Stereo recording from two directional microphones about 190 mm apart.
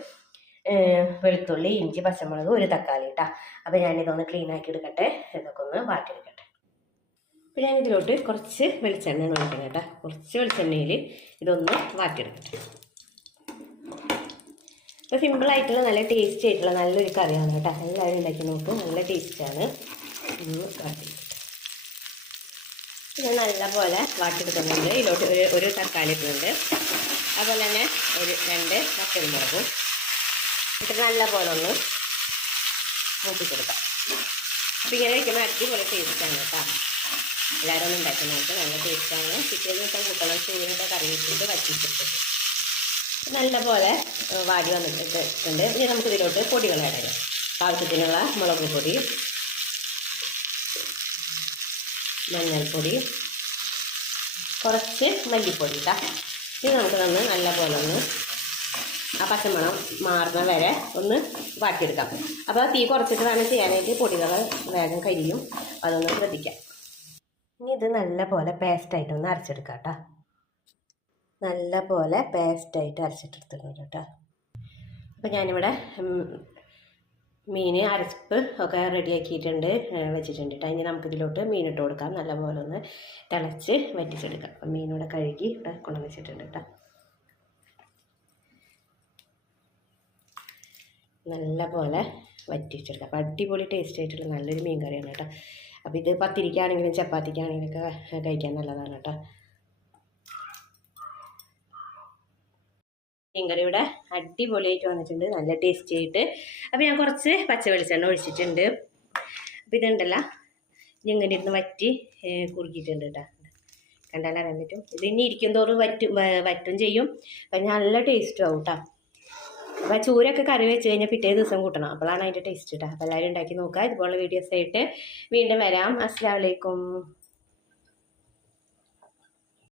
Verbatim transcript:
വെളുത്തുള്ളി, ഇഞ്ചി, പച്ചമുളക്, ഒരു തക്കാളി കേട്ടോ. അപ്പോൾ ഞാനിതൊന്ന് ക്ലീൻ ആക്കി എടുക്കട്ടെ, ഇതൊക്കെ ഒന്ന് വാട്ടിയെടുക്കട്ടെ. അപ്പോൾ ഞാനിതിലോട്ട് കുറച്ച് വെളിച്ചെണ്ണ ഒഴിക്കണം കേട്ടോ. കുറച്ച് വെളിച്ചെണ്ണയിൽ ഇതൊന്ന് വാട്ടിയെടുക്കട്ടെ. അപ്പോൾ സിമ്പിളായിട്ടുള്ള നല്ല ടേസ്റ്റി ആയിട്ടുള്ള നല്ലൊരു കറിയാണ് കേട്ടോ. എല്ലാവരും ഉണ്ടാക്കി നോക്കും, നല്ല ടേസ്റ്റാണ്. ഒന്ന് വാട്ടിയെടുക്കട്ടെ. ഞാൻ നല്ലപോലെ വാട്ടിയെടുക്കുന്നുണ്ട്. ഇതിലോട്ട് ഒരു ഒരു തക്കാളി ഇട്ടുണ്ട്, അതുപോലെ തന്നെ ഒരു രണ്ട് പച്ചമുളകും ഇട്ട് നല്ലപോലെ ഒന്ന് മൂപ്പിച്ചെടുക്കാം. അപ്പോൾ ഇങ്ങനെ വയ്ക്കുമ്പോൾ അടിപൊളി ടേസ്റ്റാണ് കേട്ടോ. എല്ലാവരും ഒന്ന് ഉണ്ടാക്കി നോക്കുക, നല്ല ടേസ്റ്റാണ്. പിറ്റേ ദിവസം കൂട്ടണം, ചൂടിനൊക്കെ കറി വെച്ചിട്ട് വറ്റിച്ചെടുത്തിട്ട് നല്ലപോലെ വാടി വന്നിട്ടുണ്ട്. ഇനി നമുക്ക് ഇതിലോട്ട് പൊടികൾ ആഡ് ചെയ്യാം. ആവശ്യത്തിനുള്ള മുളക് പൊടി, മഞ്ഞൾപ്പൊടി, കുറച്ച് മല്ലിപ്പൊടി ഇട്ടാ. ഇത് നമുക്ക് തന്ന് നല്ലപോലെ ഒന്ന് ആ പച്ചമണം മാറുന്ന വരെ ഒന്ന് വാട്ടിയെടുക്കാം. അപ്പോൾ തീ കുറച്ചിട്ട് വേണം ചെയ്യാനായിട്ട്, പൊടികൾ വേഗം കരിയും, അതൊന്ന് ശ്രദ്ധിക്കാം. ഇനി ഇത് നല്ലപോലെ പേസ്റ്റായിട്ടൊന്ന് അരച്ചെടുക്കാം കേട്ടോ. നല്ല പോലെ പേസ്റ്റായിട്ട് അരച്ചിട്ടെടുത്തിട്ടുണ്ട് കേട്ടോ. അപ്പോൾ ഞാനിവിടെ മീൻ അരപ്പ് ഒക്കെ റെഡിയാക്കിയിട്ടുണ്ട്, വെച്ചിട്ടുണ്ട് കേട്ടോ. ഇനി നമുക്കിതിലോട്ട് മീനിട്ട് കൊടുക്കാം. നല്ലപോലെ ഒന്ന് തിളച്ച് വറ്റിച്ചെടുക്കാം. അപ്പം മീനിവിടെ കഴുകി ഇവിടെ കൊണ്ടു വെച്ചിട്ടുണ്ട് കേട്ടോ. നല്ല പോലെ വറ്റിച്ചെടുക്കാം. അപ്പോൾ അടിപൊളി ടേസ്റ്റ് ആയിട്ടുള്ള നല്ലൊരു മീൻ കറിയാണ് കേട്ടോ. അപ്പോൾ ഇത് പത്തിരിക്കാണെങ്കിലും ചപ്പാത്തിക്കാണെങ്കിലൊക്കെ കഴിക്കാൻ നല്ലതാണ് കേട്ടോ. മീൻകറി ഇവിടെ അടിപൊളിയായിട്ട് വന്നിട്ടുണ്ട്, നല്ല ടേസ്റ്റി ആയിട്ട്. അപ്പോൾ ഞാൻ കുറച്ച് പച്ച വെളിച്ചെണ്ണ ഒഴിച്ചിട്ടുണ്ട്. അപ്പോൾ ഇതുണ്ടല്ലോ ഇങ്ങനെ ഇരുന്ന് വറ്റി കുറുക്കിയിട്ടുണ്ട് കേട്ടോ. കണ്ടാൽ അറിയാൻ പറ്റും. ഇത് ഇനി ഇരിക്കും തോറും വറ്റും വറ്റും ചെയ്യും. അപ്പം നല്ല ടേസ്റ്റും ആവും കേട്ടോ. അപ്പോൾ ചൂരൊക്കെ കറി വെച്ച് കഴിഞ്ഞാൽ പിറ്റേ ദിവസം കൂട്ടണം, അപ്പോഴാണ് അതിൻ്റെ ടേസ്റ്റ് കേട്ടോ. അപ്പോൾ എല്ലാവരും ഉണ്ടാക്കി നോക്കുക. ഇതുപോലുള്ള വീഡിയോസ് ആയിട്ട് വീണ്ടും വരാം. അസ്സലാമു അലൈക്കും.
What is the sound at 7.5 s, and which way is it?
Speech, 25° left (ahead or behind).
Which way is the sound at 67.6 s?
20° left (ahead or behind).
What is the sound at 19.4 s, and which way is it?
Speech, 40° left (ahead or behind).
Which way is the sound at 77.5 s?
25° left (ahead or behind).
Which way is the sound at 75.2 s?
20° left (ahead or behind).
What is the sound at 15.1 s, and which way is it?
Speech, 40° left (ahead or behind).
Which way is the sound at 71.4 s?
20° left (ahead or behind).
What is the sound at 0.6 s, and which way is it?
Speech, 15° left (ahead or behind).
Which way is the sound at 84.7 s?
15° left (ahead or behind).